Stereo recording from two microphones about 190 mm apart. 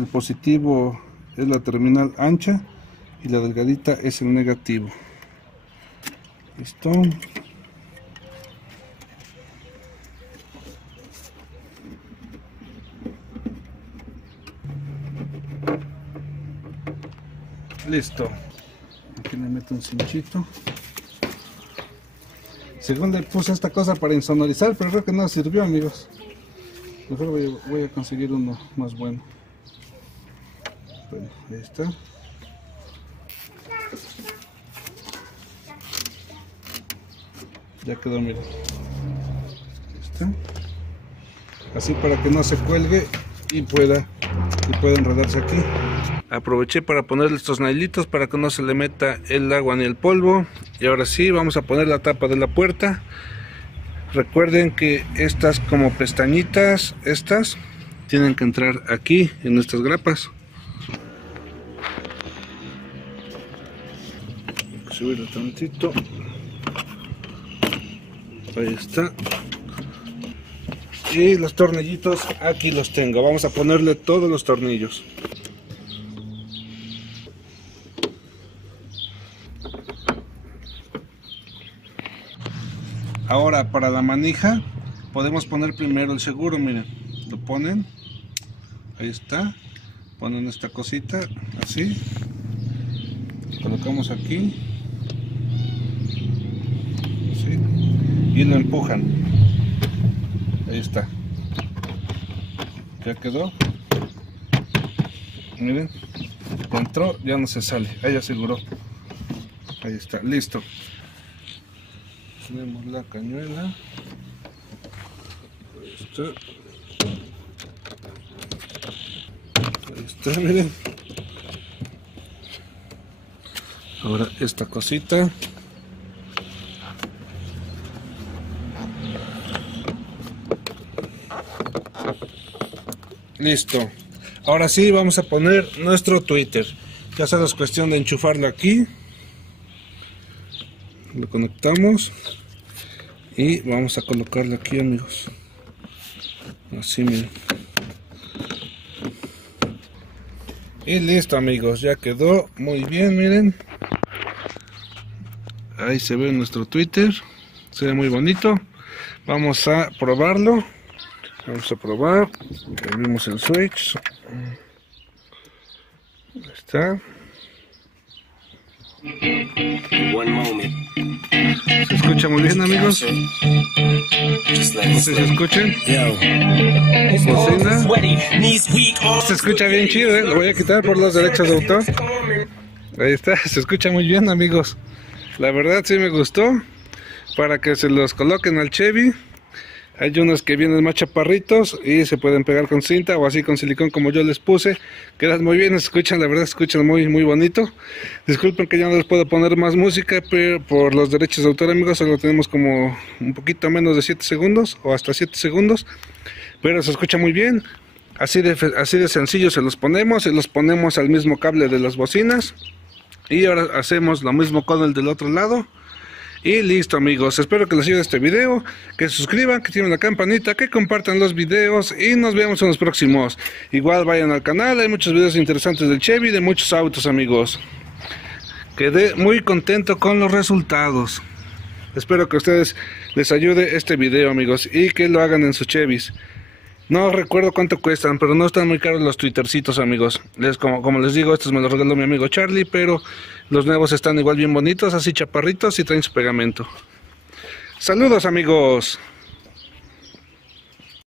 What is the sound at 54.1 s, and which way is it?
Speech, 5° right (ahead or behind).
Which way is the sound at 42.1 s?
45° left (ahead or behind).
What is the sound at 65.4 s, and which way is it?
Speech, centre (ahead or behind).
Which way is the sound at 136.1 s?
40° right (ahead or behind).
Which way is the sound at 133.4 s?
45° right (ahead or behind).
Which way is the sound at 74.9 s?
15° right (ahead or behind).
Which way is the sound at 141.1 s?
45° right (ahead or behind).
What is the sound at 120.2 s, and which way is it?
Speech, 45° right (ahead or behind).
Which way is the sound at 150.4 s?
45° right (ahead or behind).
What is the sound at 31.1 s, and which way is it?
Speech, 25° left (ahead or behind).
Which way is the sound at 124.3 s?
45° right (ahead or behind).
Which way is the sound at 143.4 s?
50° right (ahead or behind).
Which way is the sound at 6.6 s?
45° left (ahead or behind).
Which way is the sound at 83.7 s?
25° right (ahead or behind).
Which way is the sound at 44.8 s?
45° left (ahead or behind).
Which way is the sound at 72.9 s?
45° right (ahead or behind).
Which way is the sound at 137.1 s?
35° right (ahead or behind).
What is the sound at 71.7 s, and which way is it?
Speech, 5° right (ahead or behind).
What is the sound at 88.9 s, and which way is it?
A man's voice, 30° right (ahead or behind).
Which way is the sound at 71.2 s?
20° right (ahead or behind).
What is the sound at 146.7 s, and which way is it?
Speech, 60° right (ahead or behind).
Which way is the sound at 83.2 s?
40° right (ahead or behind).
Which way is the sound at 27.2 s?
30° left (ahead or behind).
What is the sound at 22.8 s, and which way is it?
Speech, 30° left (ahead or behind).